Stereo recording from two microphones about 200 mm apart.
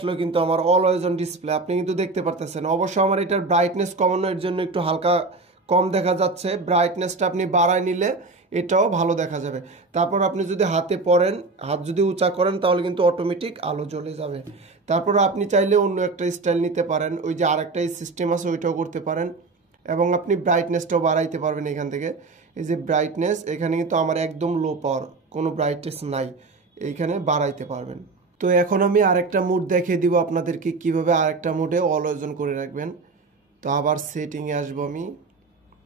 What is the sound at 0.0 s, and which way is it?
Speech, 25° right (ahead or behind).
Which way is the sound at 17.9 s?
35° right (ahead or behind).